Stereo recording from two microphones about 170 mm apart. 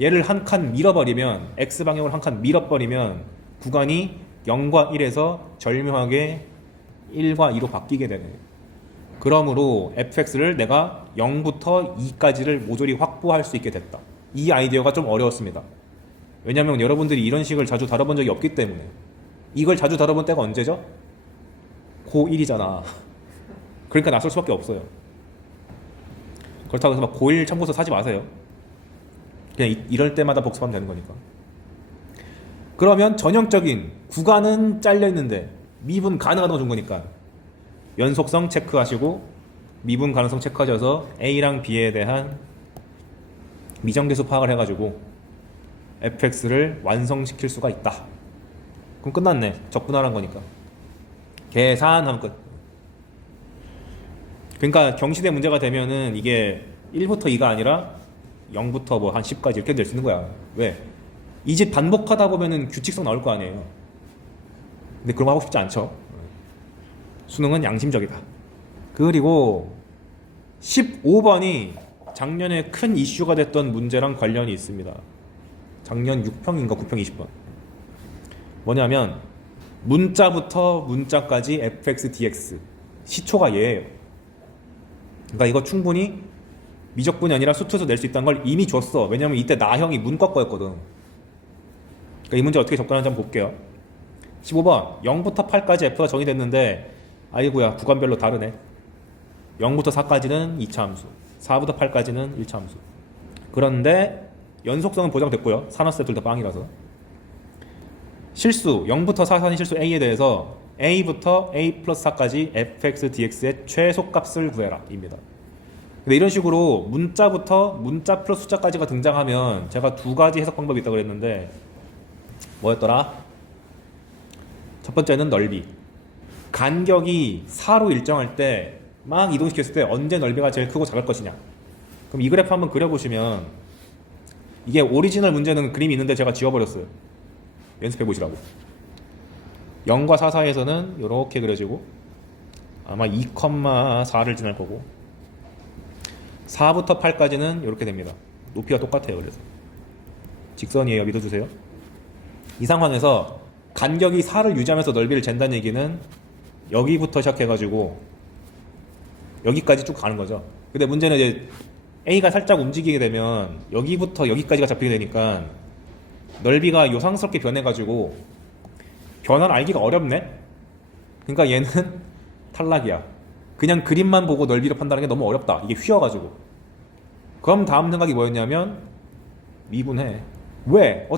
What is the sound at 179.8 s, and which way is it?
A man's voice, 35° left (ahead or behind).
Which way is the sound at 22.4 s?
40° left (ahead or behind).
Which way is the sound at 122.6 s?
30° left (ahead or behind).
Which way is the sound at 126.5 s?
45° left (ahead or behind).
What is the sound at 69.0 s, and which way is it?
A man's voice, 35° left (ahead or behind).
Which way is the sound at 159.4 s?
45° left (ahead or behind).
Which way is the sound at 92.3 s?
40° left (ahead or behind).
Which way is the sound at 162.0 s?
40° left (ahead or behind).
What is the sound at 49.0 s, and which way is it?
A man's voice, 35° left (ahead or behind).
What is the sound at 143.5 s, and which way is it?
Speech, 60° left (ahead or behind).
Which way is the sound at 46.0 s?
45° left (ahead or behind).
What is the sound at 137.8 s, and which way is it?
A man's voice, 45° left (ahead or behind).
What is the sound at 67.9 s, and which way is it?
A man's voice, 50° left (ahead or behind).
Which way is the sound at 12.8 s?
35° left (ahead or behind).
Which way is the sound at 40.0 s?
45° left (ahead or behind).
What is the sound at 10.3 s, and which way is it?
A man's voice, 40° left (ahead or behind).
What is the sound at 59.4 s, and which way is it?
A man's voice, 45° left (ahead or behind).